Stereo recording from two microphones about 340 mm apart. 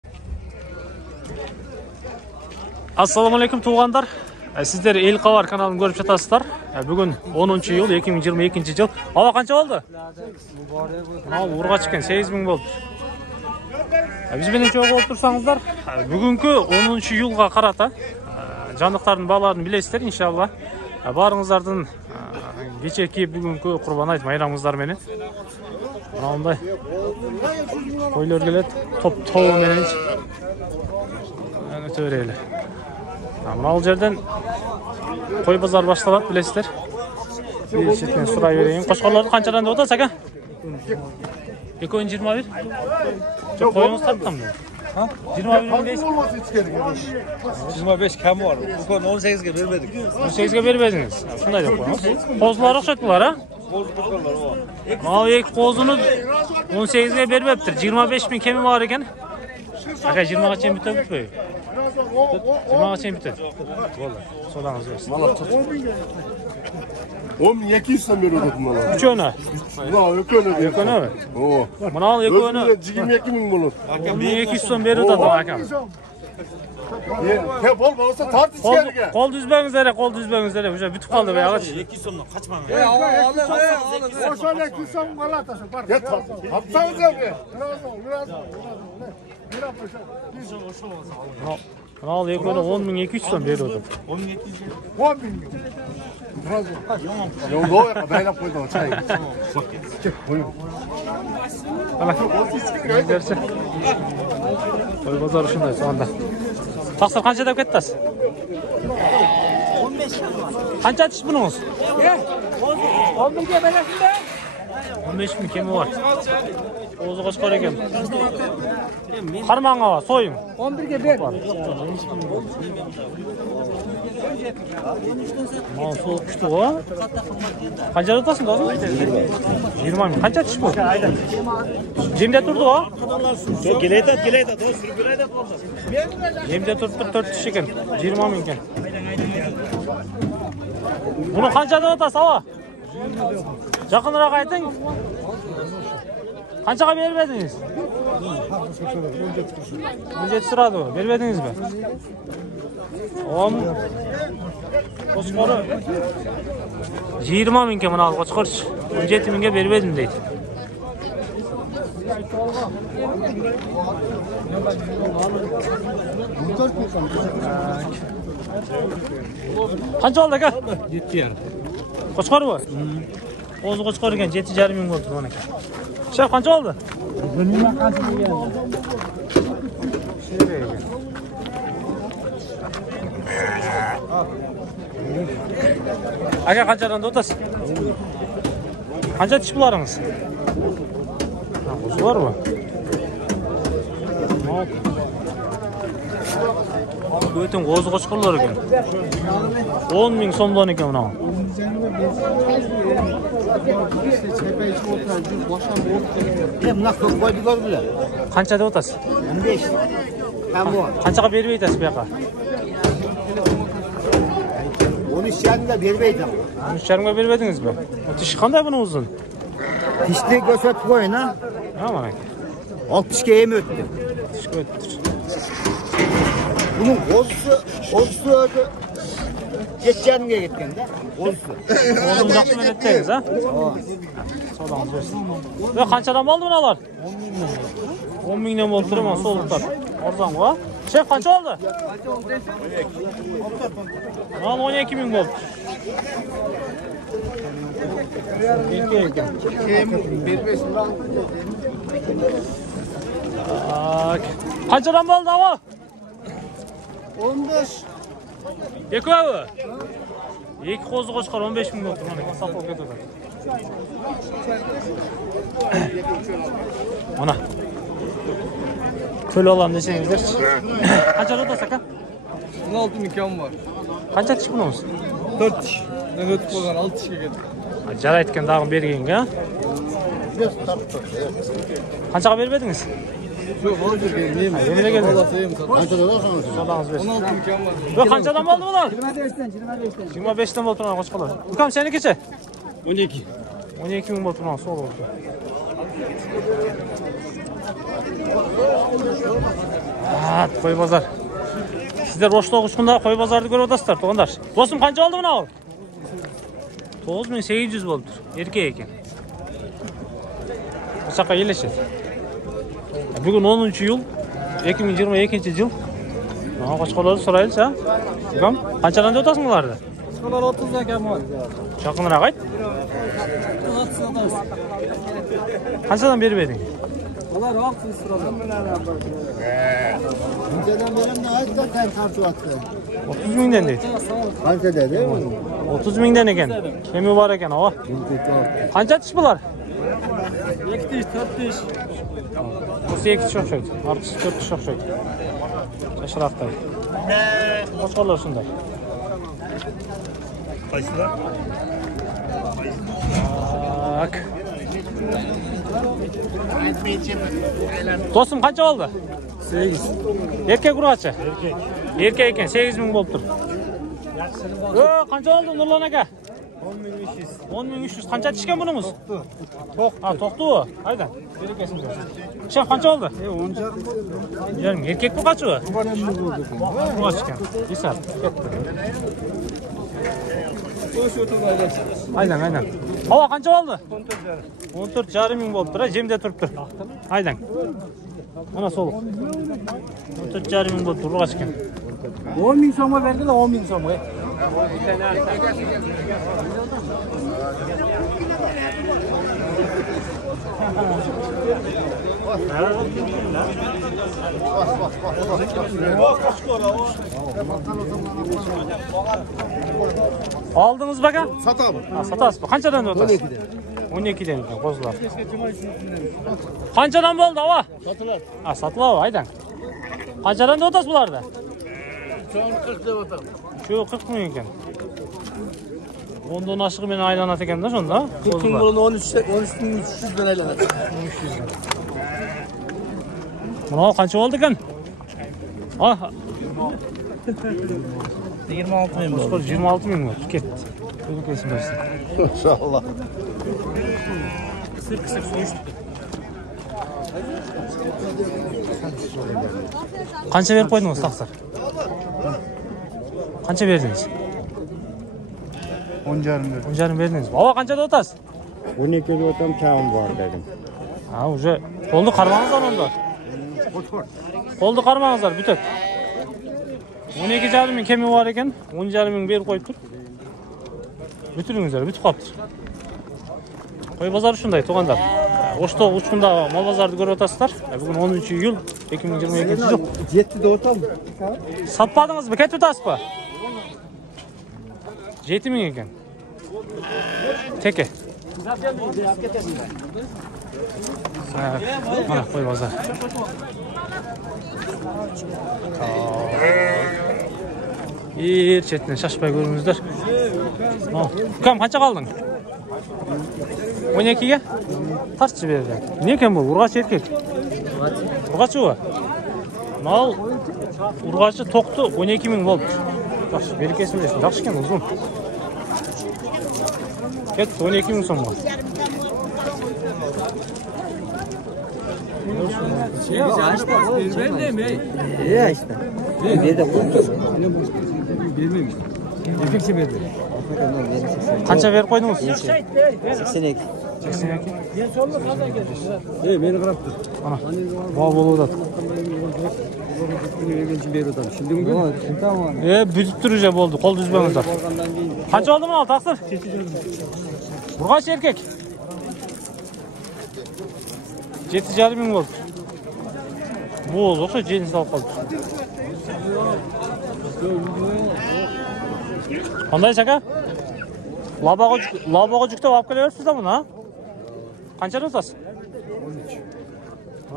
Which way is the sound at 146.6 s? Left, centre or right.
Centre.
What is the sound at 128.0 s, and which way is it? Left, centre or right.
Speech, centre.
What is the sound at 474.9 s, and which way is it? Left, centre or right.
Speech, right.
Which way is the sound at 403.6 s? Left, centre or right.
Centre.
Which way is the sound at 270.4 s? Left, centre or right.
Centre.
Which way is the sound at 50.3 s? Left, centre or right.
Centre.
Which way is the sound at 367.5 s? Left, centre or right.
Centre.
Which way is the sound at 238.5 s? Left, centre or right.
Centre.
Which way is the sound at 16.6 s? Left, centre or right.
Left.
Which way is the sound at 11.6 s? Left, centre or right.
Centre.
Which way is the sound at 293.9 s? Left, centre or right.
Centre.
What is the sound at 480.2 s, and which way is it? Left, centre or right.
Speech, centre.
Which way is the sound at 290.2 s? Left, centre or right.
Centre.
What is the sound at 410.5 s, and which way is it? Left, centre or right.
A man's voice, centre.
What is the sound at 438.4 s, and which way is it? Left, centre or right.
Speech, right.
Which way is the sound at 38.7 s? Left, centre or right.
Centre.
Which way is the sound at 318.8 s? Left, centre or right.
Centre.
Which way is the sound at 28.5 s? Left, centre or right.
Centre.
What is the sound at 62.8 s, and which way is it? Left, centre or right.
Speech, centre.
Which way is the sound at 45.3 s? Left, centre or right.
Centre.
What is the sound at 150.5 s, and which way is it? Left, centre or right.
A man's voice, centre.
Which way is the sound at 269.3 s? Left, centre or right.
Centre.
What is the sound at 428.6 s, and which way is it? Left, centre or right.
Speech, centre.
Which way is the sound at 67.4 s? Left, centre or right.
Centre.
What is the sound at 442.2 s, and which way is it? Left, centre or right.
A man's voice, left.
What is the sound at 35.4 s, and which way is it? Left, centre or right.
Speech, centre.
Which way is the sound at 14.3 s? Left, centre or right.
Centre.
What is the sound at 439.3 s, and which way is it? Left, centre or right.
A man's voice, centre.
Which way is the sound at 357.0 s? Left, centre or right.
Right.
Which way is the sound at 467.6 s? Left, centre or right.
Centre.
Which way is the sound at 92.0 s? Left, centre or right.
Centre.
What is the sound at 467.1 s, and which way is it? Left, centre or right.
A man's voice, right.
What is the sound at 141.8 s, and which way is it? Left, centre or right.
Speech, centre.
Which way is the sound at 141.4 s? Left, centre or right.
Centre.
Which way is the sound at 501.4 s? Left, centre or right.
Centre.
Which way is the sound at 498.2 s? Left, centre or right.
Centre.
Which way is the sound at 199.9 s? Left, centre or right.
Centre.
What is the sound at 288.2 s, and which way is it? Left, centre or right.
Speech, centre.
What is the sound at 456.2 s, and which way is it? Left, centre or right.
Speech, centre.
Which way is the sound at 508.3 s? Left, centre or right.
Centre.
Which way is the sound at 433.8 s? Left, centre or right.
Centre.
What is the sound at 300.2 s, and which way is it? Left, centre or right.
A man's voice, centre.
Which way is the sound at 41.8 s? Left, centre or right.
Centre.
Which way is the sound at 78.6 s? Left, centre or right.
Centre.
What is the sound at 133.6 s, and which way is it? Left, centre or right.
A man's voice, left.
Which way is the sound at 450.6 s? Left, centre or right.
Centre.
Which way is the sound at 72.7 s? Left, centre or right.
Centre.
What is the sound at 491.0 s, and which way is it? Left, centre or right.
Speech, centre.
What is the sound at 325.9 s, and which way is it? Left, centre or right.
Speech, centre.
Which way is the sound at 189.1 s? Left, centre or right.
Centre.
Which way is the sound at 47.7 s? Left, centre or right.
Centre.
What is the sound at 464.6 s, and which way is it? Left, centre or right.
A man's voice, centre.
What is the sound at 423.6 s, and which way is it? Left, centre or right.
Speech, centre.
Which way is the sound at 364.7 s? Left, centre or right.
Right.